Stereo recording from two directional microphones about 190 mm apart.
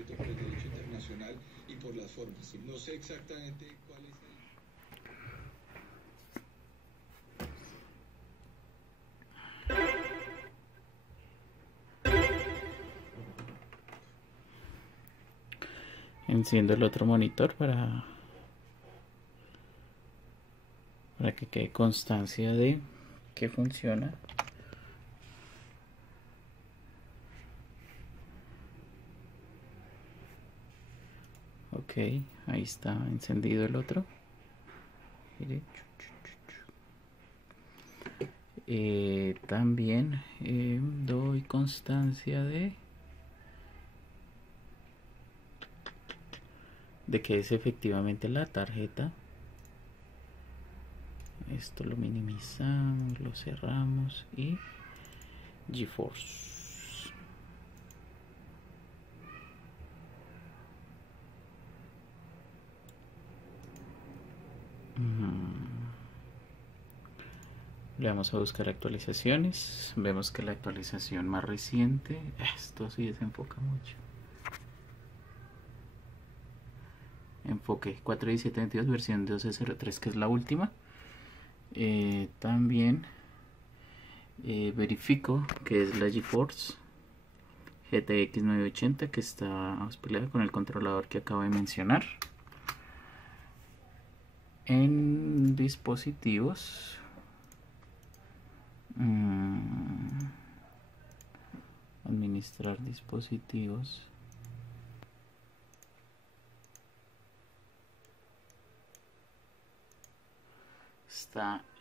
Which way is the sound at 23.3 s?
20° left (ahead or behind).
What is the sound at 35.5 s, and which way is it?
Duck, 20° left (ahead or behind).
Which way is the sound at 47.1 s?
40° left (ahead or behind).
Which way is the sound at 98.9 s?
20° left (ahead or behind).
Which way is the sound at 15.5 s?
30° left (ahead or behind).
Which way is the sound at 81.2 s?
25° left (ahead or behind).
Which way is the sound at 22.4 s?
35° left (ahead or behind).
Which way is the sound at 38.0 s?
20° left (ahead or behind).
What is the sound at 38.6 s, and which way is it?
Speech, 25° left (ahead or behind).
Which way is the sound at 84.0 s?
30° left (ahead or behind).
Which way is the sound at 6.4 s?
55° left (ahead or behind).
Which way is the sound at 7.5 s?
45° left (ahead or behind).